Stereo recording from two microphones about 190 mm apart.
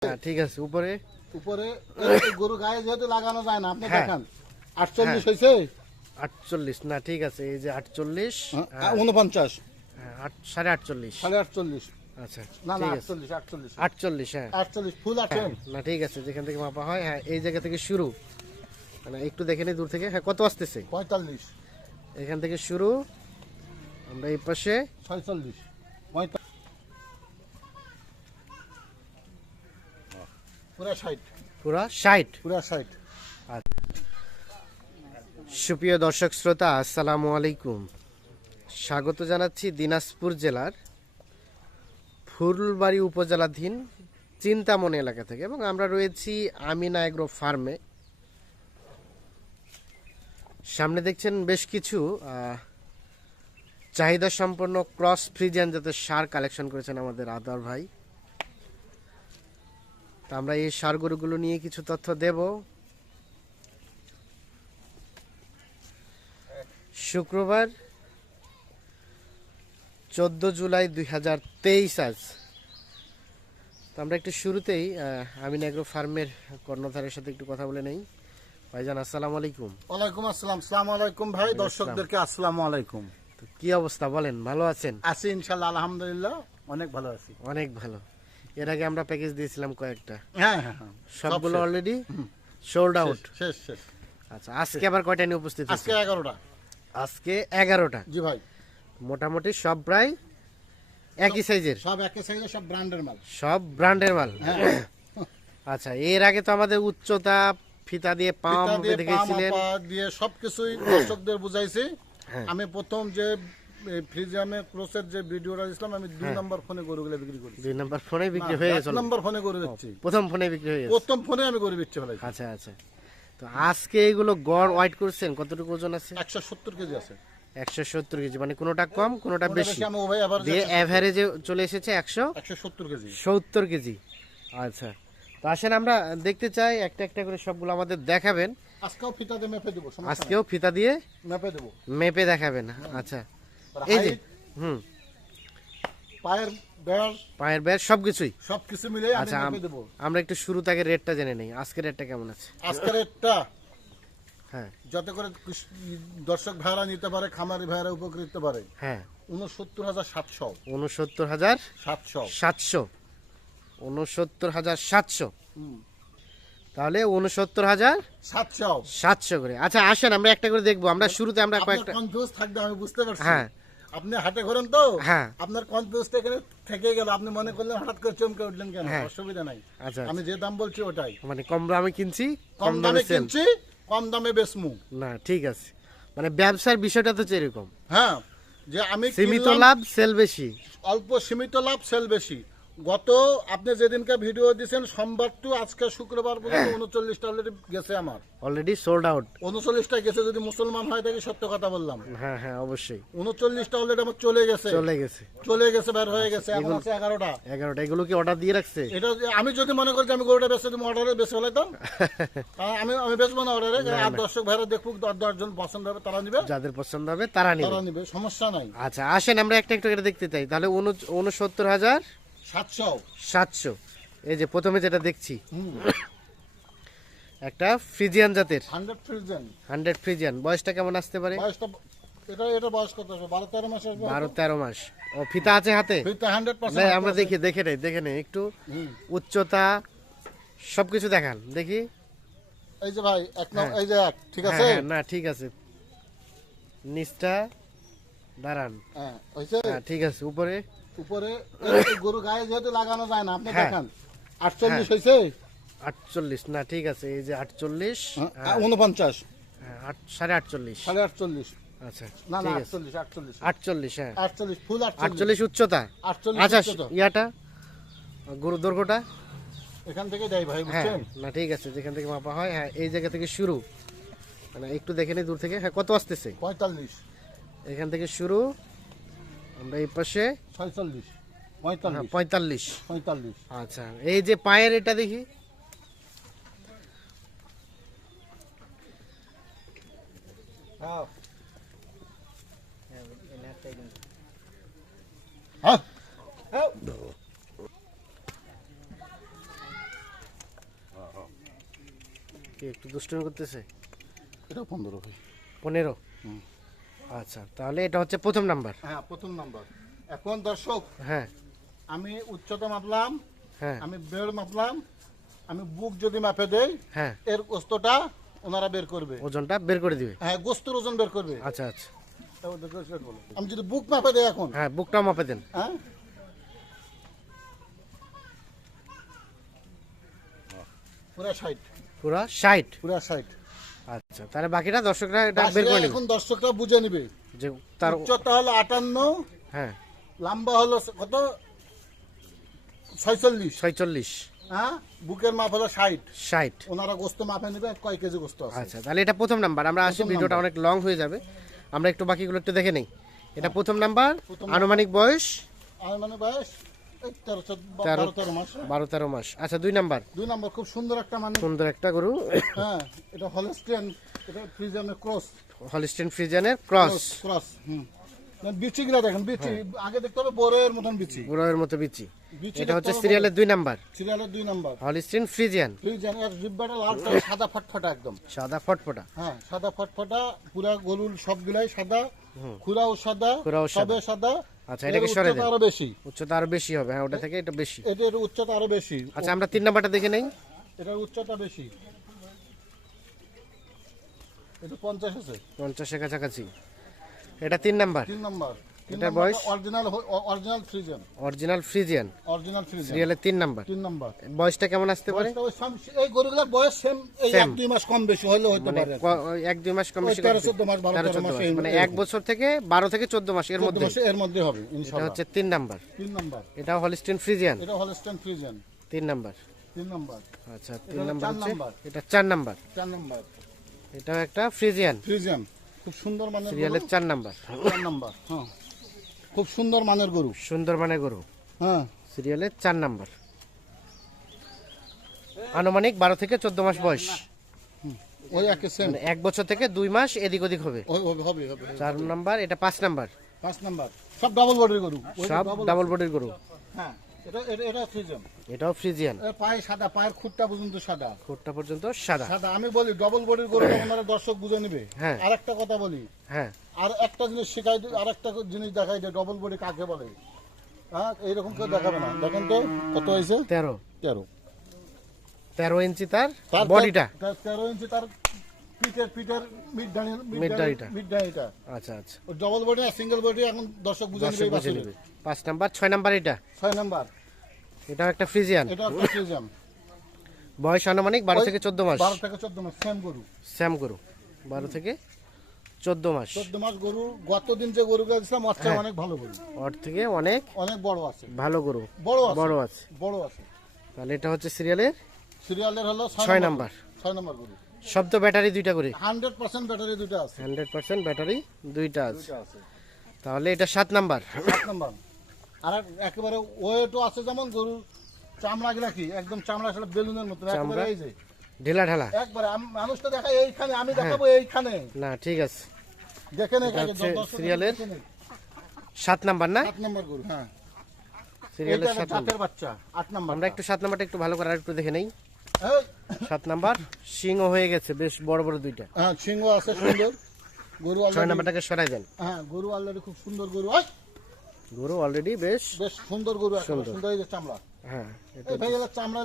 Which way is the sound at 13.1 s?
15° left (ahead or behind).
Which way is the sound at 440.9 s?
60° left (ahead or behind).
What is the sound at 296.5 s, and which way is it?
Roaring cats, 30° right (ahead or behind).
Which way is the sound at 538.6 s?
20° right (ahead or behind).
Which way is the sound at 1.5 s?
20° left (ahead or behind).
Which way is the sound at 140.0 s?
5° left (ahead or behind).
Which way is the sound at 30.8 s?
5° left (ahead or behind).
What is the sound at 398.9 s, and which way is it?
Speech, 15° left (ahead or behind).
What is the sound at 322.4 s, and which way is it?
Speech, 15° left (ahead or behind).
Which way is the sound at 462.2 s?
35° right (ahead or behind).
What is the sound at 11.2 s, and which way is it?
A man's voice, 30° left (ahead or behind).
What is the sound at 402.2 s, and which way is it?
Speech, 40° left (ahead or behind).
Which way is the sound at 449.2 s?
55° right (ahead or behind).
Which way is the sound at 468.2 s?
10° left (ahead or behind).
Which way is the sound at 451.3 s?
Centre (ahead or behind).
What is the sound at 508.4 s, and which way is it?
Speech, 15° left (ahead or behind).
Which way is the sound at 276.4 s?
20° left (ahead or behind).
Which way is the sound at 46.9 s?
5° left (ahead or behind).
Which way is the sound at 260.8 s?
30° left (ahead or behind).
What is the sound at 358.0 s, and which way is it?
Speech, 40° left (ahead or behind).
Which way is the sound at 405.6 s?
25° right (ahead or behind).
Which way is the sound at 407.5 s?
45° right (ahead or behind).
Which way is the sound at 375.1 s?
Centre (ahead or behind).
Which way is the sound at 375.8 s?
25° right (ahead or behind).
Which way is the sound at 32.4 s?
15° left (ahead or behind).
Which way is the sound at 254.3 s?
35° left (ahead or behind).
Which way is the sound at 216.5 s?
Centre (ahead or behind).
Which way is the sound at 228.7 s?
30° left (ahead or behind).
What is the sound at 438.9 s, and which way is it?
Speech, centre (ahead or behind).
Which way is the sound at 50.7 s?
10° left (ahead or behind).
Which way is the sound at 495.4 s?
30° left (ahead or behind).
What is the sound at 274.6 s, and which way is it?
Speech, 5° left (ahead or behind).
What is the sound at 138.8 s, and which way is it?
Speech, 30° left (ahead or behind).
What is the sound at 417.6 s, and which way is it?
Speech, 30° left (ahead or behind).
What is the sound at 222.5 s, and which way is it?
Speech, 40° left (ahead or behind).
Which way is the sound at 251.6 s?
Centre (ahead or behind).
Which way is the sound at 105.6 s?
Centre (ahead or behind).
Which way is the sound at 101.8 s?
35° left (ahead or behind).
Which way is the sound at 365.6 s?
Centre (ahead or behind).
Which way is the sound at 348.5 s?
Centre (ahead or behind).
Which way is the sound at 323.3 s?
25° left (ahead or behind).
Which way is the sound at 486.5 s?
45° right (ahead or behind).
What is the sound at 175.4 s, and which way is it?
A man's voice, 15° left (ahead or behind).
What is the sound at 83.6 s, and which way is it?
Speech, 5° left (ahead or behind).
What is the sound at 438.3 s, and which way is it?
A man's voice, 55° left (ahead or behind).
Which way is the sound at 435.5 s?
Centre (ahead or behind).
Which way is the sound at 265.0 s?
Centre (ahead or behind).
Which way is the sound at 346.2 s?
Centre (ahead or behind).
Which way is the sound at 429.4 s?
50° left (ahead or behind).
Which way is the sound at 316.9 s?
Centre (ahead or behind).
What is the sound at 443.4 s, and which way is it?
Speech, 45° left (ahead or behind).